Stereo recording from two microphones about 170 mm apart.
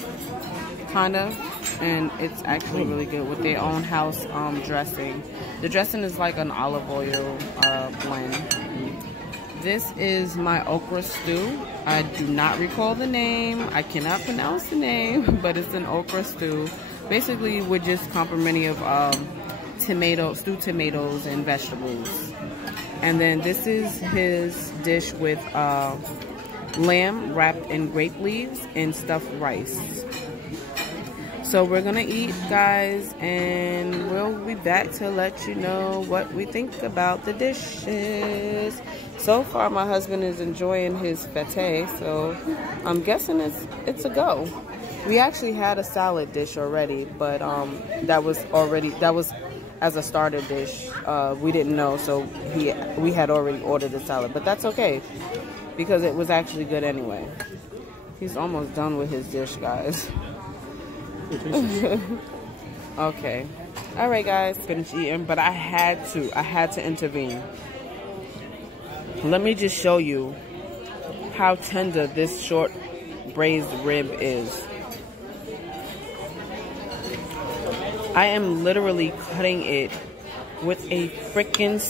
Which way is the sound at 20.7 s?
15° left (ahead or behind).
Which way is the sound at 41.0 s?
10° left (ahead or behind).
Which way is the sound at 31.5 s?
25° left (ahead or behind).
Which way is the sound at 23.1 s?
20° left (ahead or behind).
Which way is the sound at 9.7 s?
20° left (ahead or behind).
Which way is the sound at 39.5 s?
Centre (ahead or behind).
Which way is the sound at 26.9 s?
25° left (ahead or behind).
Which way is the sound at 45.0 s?
20° left (ahead or behind).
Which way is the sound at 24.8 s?
20° left (ahead or behind).